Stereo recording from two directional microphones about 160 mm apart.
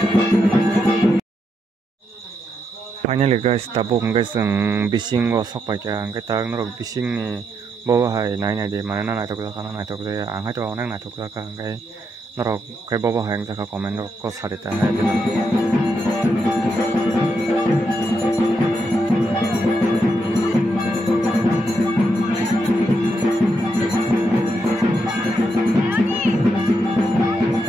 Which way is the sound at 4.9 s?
30° right (ahead or behind).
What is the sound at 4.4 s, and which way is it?
Speech, 15° right (ahead or behind).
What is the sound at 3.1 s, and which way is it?
Speech, 40° right (ahead or behind).